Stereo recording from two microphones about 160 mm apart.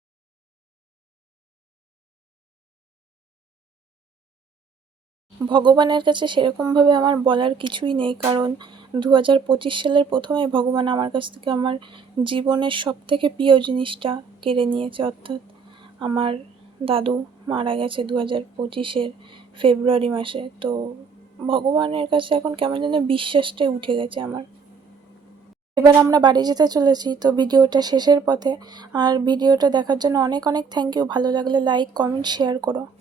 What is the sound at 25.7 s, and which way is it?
Speech, 25° right (ahead or behind).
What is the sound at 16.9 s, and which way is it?
Speech, 35° right (ahead or behind).